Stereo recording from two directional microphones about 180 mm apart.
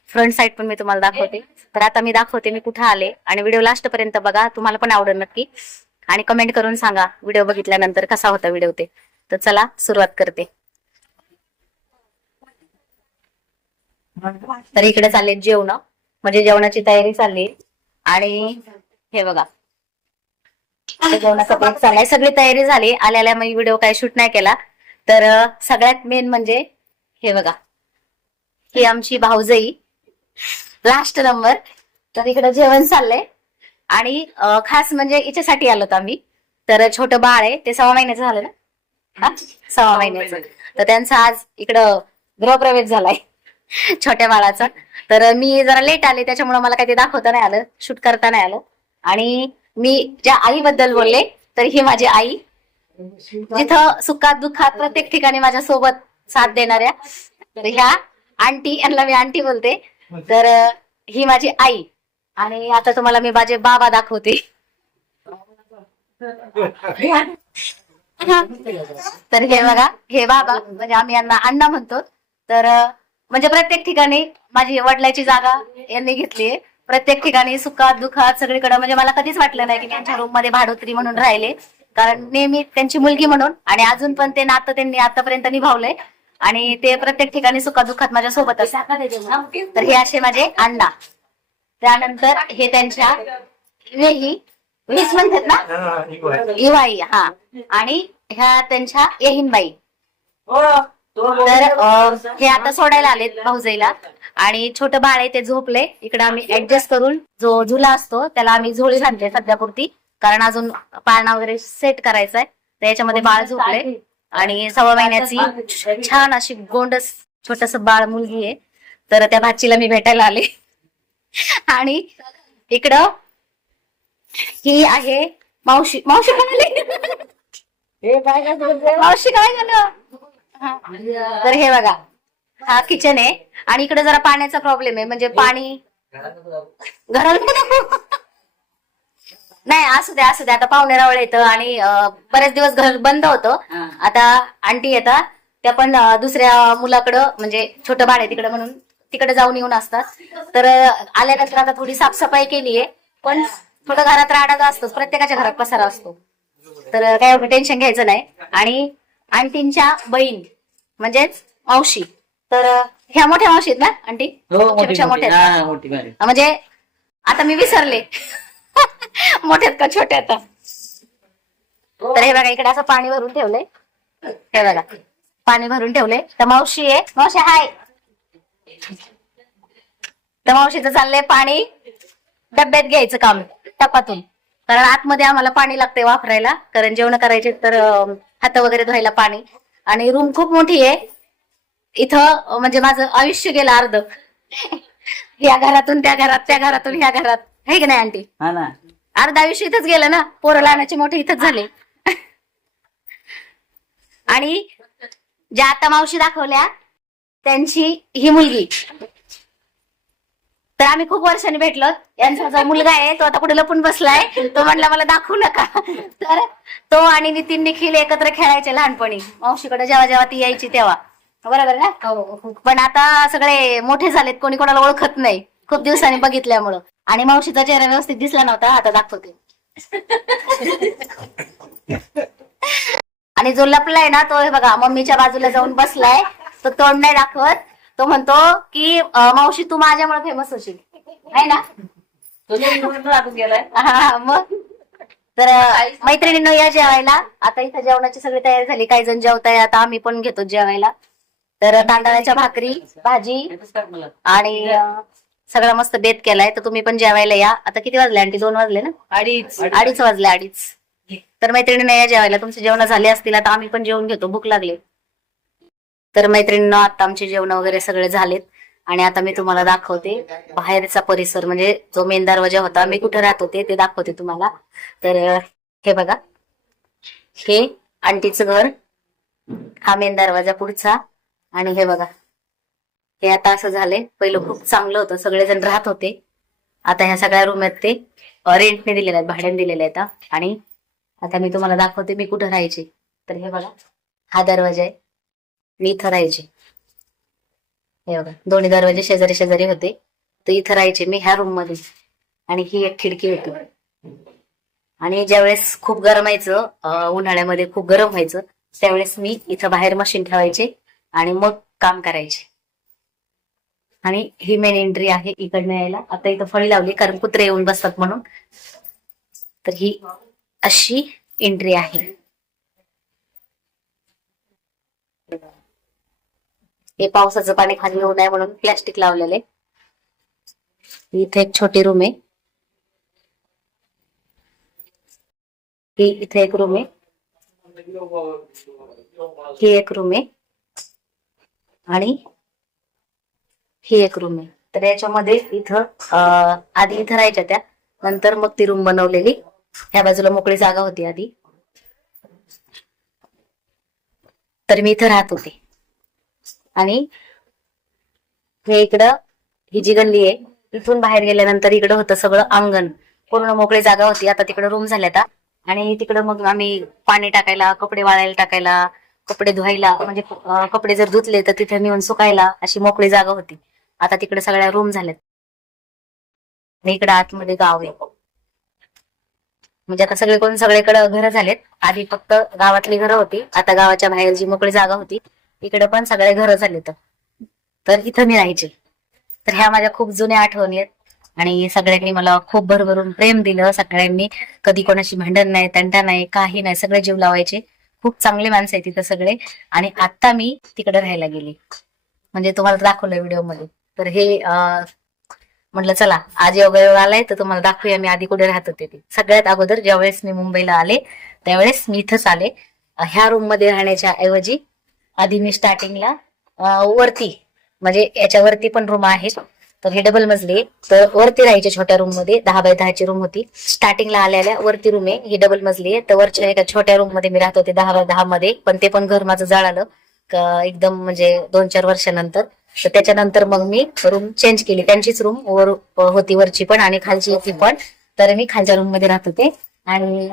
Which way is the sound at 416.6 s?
10° left (ahead or behind).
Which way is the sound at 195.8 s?
20° right (ahead or behind).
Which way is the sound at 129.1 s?
10° left (ahead or behind).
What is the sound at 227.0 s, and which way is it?
Speech, 20° left (ahead or behind).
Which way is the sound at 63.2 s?
Centre (ahead or behind).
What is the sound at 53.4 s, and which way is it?
A woman's voice, 5° left (ahead or behind).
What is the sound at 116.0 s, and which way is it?
A woman's voice, centre (ahead or behind).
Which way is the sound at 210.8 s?
10° left (ahead or behind).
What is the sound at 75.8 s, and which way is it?
A woman's voice, 15° left (ahead or behind).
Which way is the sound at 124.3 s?
10° left (ahead or behind).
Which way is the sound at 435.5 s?
15° left (ahead or behind).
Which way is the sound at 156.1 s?
15° left (ahead or behind).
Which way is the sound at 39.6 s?
5° left (ahead or behind).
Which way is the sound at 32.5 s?
15° left (ahead or behind).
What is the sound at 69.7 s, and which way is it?
A woman's voice, 15° left (ahead or behind).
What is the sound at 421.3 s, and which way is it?
Speech, 5° left (ahead or behind).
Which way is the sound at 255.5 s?
10° left (ahead or behind).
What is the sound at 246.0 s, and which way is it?
A woman's voice, 10° left (ahead or behind).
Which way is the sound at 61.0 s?
10° left (ahead or behind).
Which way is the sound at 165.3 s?
65° right (ahead or behind).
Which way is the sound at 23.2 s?
Centre (ahead or behind).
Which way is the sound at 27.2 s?
30° left (ahead or behind).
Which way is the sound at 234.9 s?
5° left (ahead or behind).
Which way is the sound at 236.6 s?
10° left (ahead or behind).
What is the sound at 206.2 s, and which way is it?
A child's voice, 15° left (ahead or behind).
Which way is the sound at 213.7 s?
Centre (ahead or behind).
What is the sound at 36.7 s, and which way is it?
A woman's voice, centre (ahead or behind).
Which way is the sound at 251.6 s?
15° left (ahead or behind).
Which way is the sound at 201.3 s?
Centre (ahead or behind).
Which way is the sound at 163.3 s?
Centre (ahead or behind).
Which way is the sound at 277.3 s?
Centre (ahead or behind).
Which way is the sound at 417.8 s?
5° left (ahead or behind).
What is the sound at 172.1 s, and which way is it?
A woman's voice, 5° left (ahead or behind).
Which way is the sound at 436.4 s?
Centre (ahead or behind).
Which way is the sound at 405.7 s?
5° right (ahead or behind).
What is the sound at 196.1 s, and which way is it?
A woman's voice, 5° right (ahead or behind).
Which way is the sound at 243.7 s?
10° left (ahead or behind).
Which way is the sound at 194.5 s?
20° right (ahead or behind).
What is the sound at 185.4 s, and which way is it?
A woman's voice, centre (ahead or behind).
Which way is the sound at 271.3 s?
5° left (ahead or behind).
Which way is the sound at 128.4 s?
Centre (ahead or behind).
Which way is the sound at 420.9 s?
25° left (ahead or behind).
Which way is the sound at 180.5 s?
10° left (ahead or behind).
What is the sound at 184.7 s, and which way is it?
A woman's voice, centre (ahead or behind).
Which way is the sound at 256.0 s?
Centre (ahead or behind).